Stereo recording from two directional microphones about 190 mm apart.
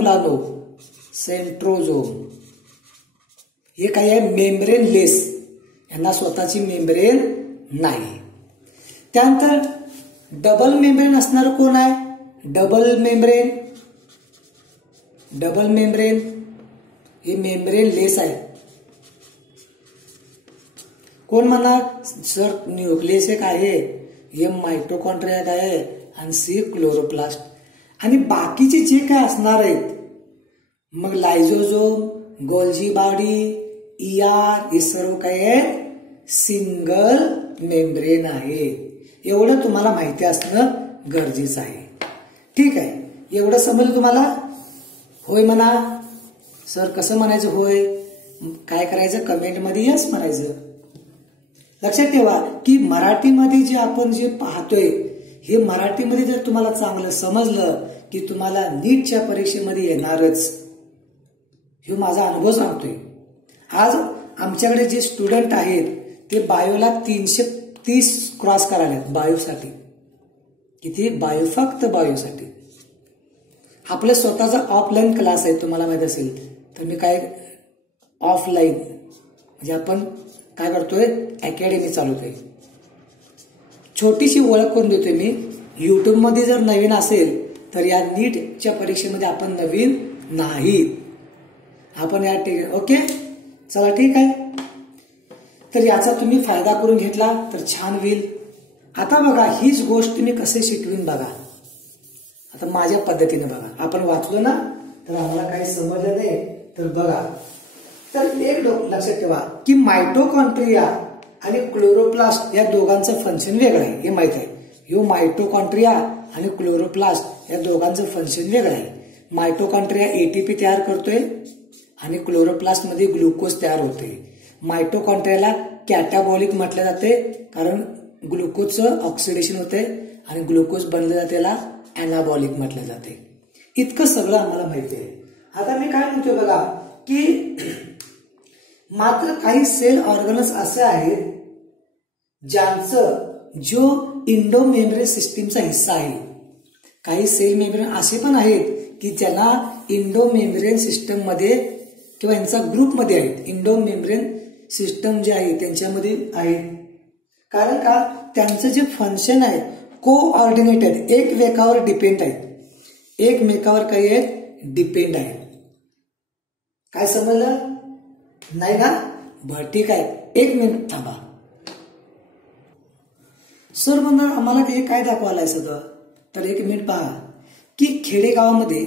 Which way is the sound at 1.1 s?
45° left (ahead or behind).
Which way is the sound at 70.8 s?
45° left (ahead or behind).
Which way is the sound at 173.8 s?
25° left (ahead or behind).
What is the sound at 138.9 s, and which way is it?
A woman's voice, 55° left (ahead or behind).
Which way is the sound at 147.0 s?
45° left (ahead or behind).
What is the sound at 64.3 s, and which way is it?
A woman's voice, 45° left (ahead or behind).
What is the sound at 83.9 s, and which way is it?
Speech, 45° left (ahead or behind).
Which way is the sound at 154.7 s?
45° left (ahead or behind).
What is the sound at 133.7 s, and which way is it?
A woman's voice, 40° left (ahead or behind).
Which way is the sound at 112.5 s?
45° left (ahead or behind).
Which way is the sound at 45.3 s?
45° left (ahead or behind).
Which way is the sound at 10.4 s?
50° left (ahead or behind).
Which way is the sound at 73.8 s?
45° left (ahead or behind).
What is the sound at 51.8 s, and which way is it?
Speech, 35° left (ahead or behind).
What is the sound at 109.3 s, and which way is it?
Speech, 45° left (ahead or behind).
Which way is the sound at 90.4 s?
45° left (ahead or behind).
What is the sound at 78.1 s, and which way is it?
Speech, 45° left (ahead or behind).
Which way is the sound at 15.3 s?
50° left (ahead or behind).